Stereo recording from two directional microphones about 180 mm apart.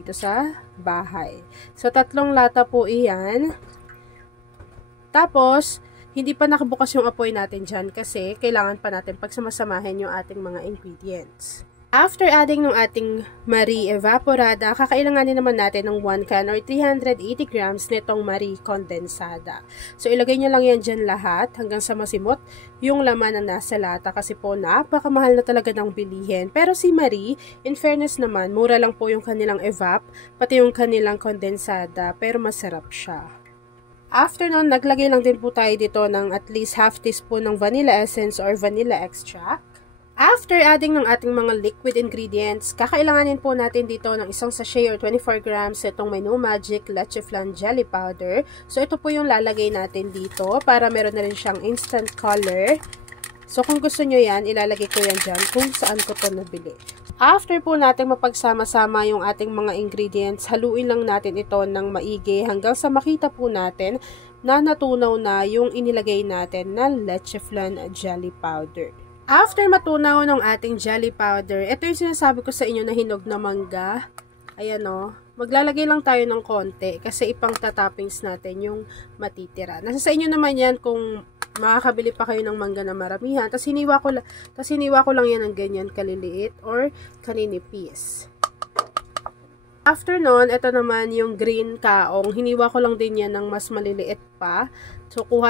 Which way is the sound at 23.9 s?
35° left (ahead or behind).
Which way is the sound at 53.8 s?
35° left (ahead or behind).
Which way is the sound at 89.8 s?
15° left (ahead or behind).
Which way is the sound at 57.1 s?
30° left (ahead or behind).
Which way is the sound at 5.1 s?
30° left (ahead or behind).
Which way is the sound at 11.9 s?
35° left (ahead or behind).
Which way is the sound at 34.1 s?
25° left (ahead or behind).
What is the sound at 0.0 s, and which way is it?
A woman's voice, 30° left (ahead or behind).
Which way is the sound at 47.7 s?
25° left (ahead or behind).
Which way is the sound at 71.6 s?
40° left (ahead or behind).